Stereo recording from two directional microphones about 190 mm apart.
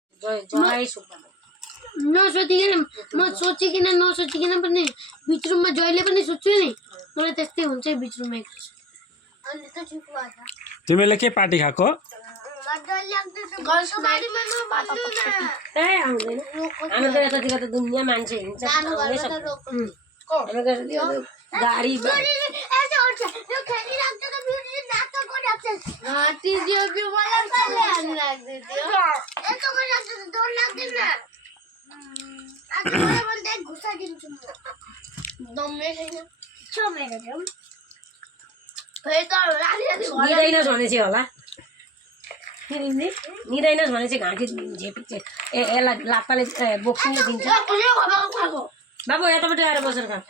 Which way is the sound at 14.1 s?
20° left (ahead or behind).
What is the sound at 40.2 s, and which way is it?
A woman's voice, 15° right (ahead or behind).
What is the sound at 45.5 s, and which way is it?
Speech, 25° left (ahead or behind).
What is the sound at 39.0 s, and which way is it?
A woman's voice, 5° right (ahead or behind).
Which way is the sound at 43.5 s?
Centre (ahead or behind).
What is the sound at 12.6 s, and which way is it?
A woman's voice, 20° left (ahead or behind).